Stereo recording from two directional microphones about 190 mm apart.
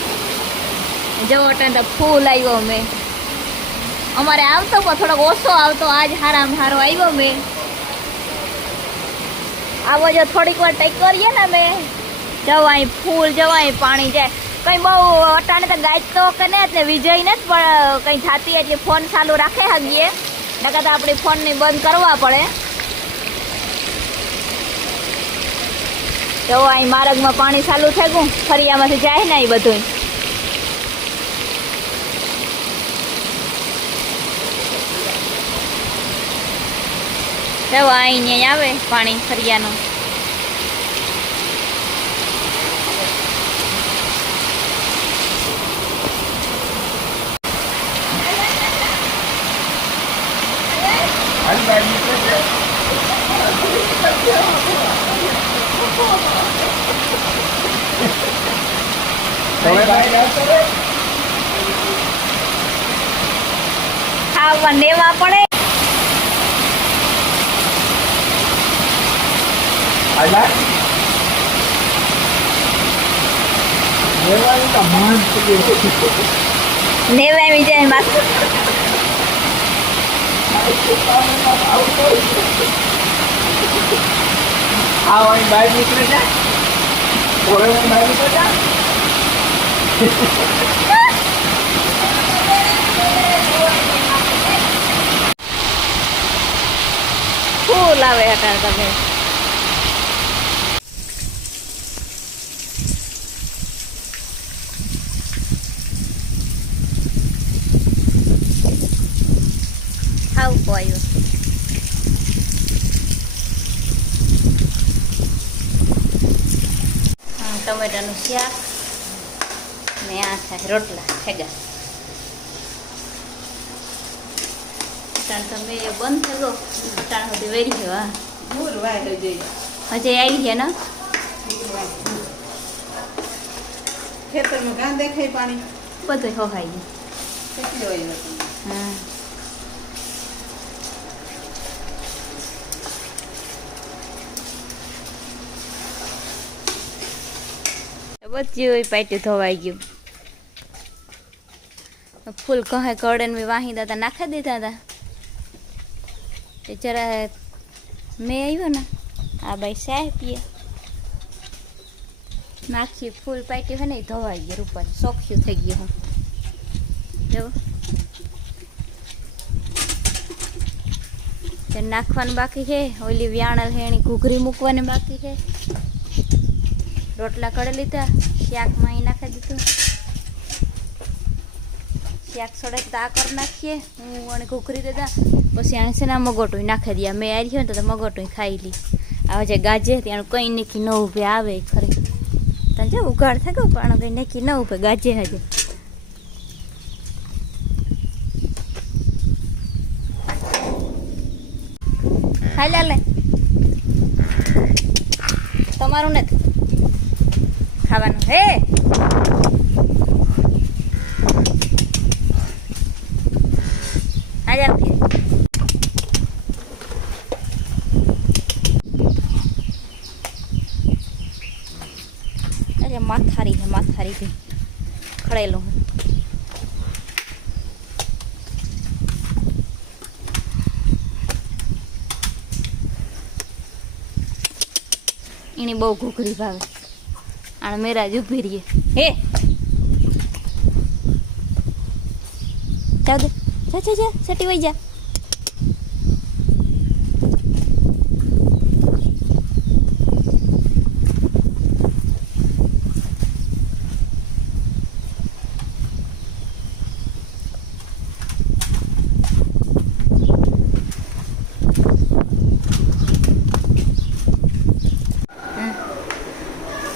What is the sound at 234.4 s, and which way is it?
Engine, 5° right (ahead or behind).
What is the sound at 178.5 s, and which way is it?
Speech, 5° right (ahead or behind).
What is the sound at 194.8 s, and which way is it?
Speech, 35° left (ahead or behind).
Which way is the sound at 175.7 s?
35° right (ahead or behind).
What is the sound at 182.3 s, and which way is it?
A woman's voice, 10° right (ahead or behind).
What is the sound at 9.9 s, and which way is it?
Speech, 15° right (ahead or behind).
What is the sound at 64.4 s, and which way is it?
A woman's voice, 10° right (ahead or behind).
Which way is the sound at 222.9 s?
Centre (ahead or behind).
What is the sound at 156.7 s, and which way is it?
Speech, centre (ahead or behind).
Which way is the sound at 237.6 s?
5° right (ahead or behind).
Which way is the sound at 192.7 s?
10° left (ahead or behind).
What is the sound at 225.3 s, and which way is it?
Speech, 5° right (ahead or behind).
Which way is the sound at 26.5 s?
10° right (ahead or behind).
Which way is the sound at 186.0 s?
5° right (ahead or behind).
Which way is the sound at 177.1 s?
5° right (ahead or behind).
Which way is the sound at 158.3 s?
Centre (ahead or behind).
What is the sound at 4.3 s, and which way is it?
Speech, 10° right (ahead or behind).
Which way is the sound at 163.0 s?
5° right (ahead or behind).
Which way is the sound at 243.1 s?
25° left (ahead or behind).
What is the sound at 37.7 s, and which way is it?
Speech, 5° left (ahead or behind).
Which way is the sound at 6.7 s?
25° right (ahead or behind).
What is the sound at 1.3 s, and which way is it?
Speech, 65° right (ahead or behind).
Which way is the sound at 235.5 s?
5° right (ahead or behind).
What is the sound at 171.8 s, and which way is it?
Speech, centre (ahead or behind).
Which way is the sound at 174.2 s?
20° right (ahead or behind).